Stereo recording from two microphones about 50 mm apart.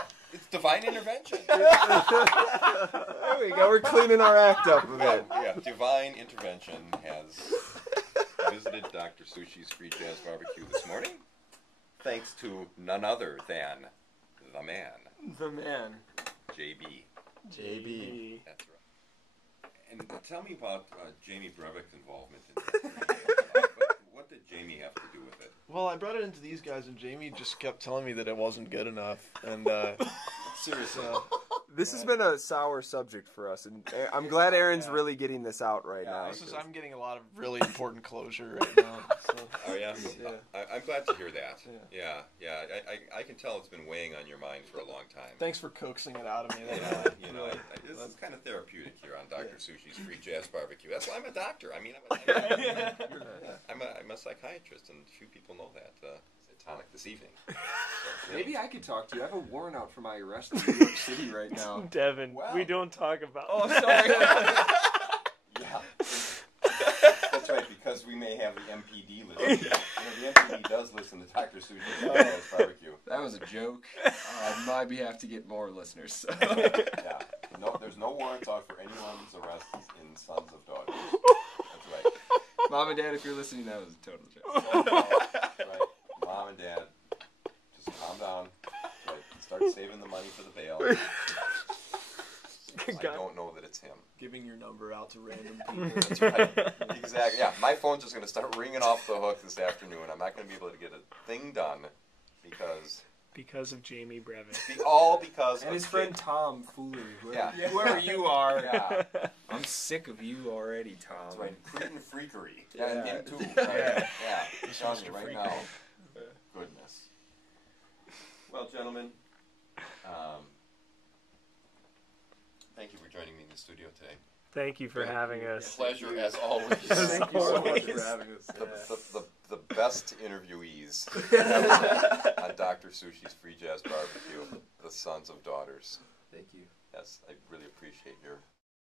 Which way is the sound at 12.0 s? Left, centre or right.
Right.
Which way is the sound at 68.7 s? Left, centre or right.
Left.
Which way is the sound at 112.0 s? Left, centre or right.
Left.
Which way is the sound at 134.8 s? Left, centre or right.
Centre.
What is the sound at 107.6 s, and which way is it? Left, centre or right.
Speech, right.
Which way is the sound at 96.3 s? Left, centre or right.
Left.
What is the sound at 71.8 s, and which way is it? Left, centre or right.
Speech, centre.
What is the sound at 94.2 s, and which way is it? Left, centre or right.
Speech, right.